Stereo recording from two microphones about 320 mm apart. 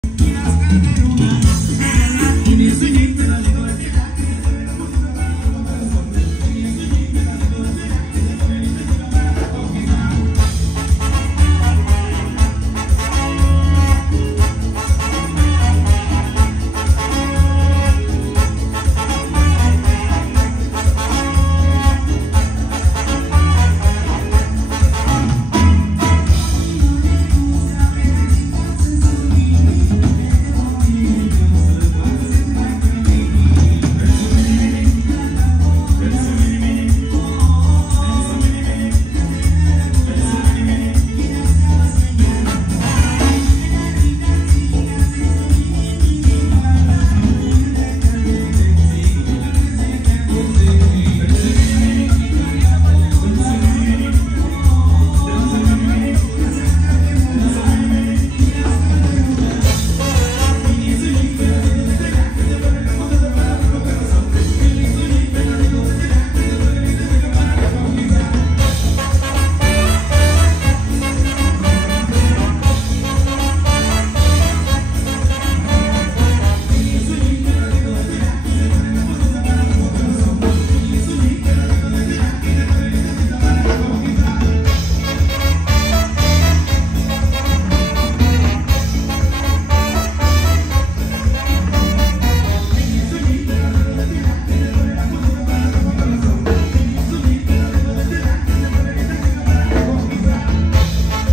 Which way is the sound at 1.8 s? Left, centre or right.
Right.